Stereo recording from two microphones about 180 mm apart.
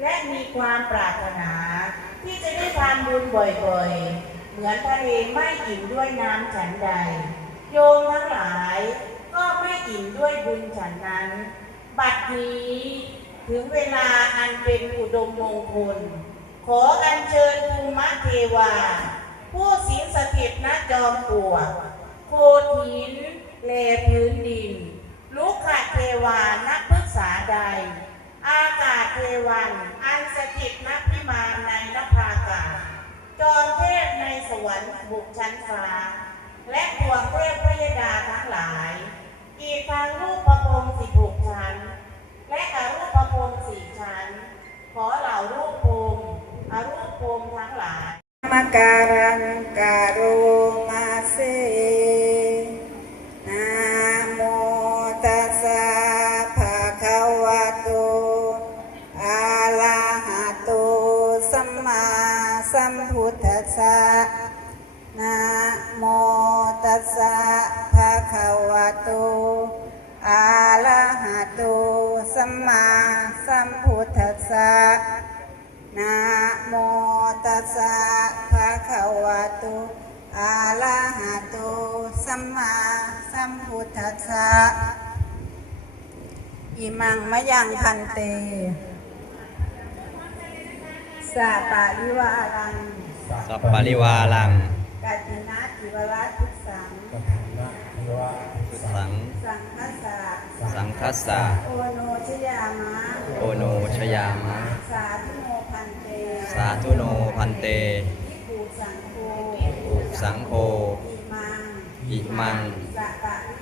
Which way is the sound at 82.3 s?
Centre (ahead or behind).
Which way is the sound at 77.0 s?
45° right (ahead or behind).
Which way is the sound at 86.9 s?
20° right (ahead or behind).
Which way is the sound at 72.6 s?
70° right (ahead or behind).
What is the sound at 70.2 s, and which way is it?
Female singing, 65° right (ahead or behind).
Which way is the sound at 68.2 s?
45° right (ahead or behind).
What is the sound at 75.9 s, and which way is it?
Female singing, 65° right (ahead or behind).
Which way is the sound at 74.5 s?
70° right (ahead or behind).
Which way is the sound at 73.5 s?
45° right (ahead or behind).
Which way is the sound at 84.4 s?
30° right (ahead or behind).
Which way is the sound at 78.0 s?
60° right (ahead or behind).